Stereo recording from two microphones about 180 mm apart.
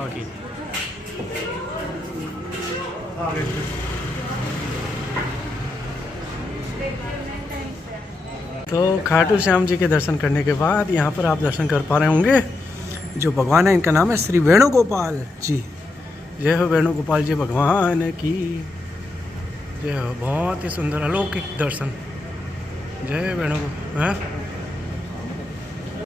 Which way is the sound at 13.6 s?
15° right (ahead or behind).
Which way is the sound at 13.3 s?
Centre (ahead or behind).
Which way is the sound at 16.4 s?
5° right (ahead or behind).